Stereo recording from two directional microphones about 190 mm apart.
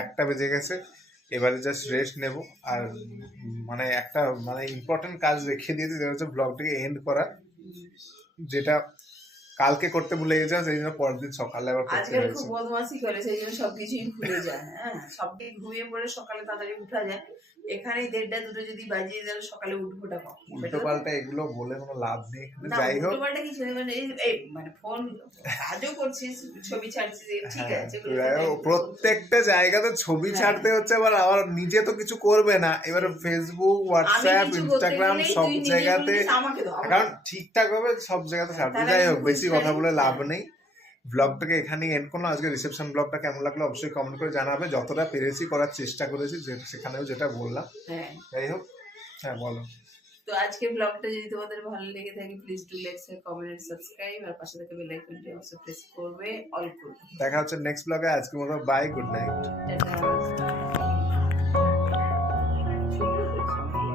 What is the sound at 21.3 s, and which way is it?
Speech, centre (ahead or behind).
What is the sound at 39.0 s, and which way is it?
Speech, 15° left (ahead or behind).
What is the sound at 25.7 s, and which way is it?
Speech, centre (ahead or behind).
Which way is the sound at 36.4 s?
Centre (ahead or behind).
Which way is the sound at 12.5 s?
15° right (ahead or behind).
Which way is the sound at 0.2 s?
Centre (ahead or behind).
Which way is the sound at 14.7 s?
15° right (ahead or behind).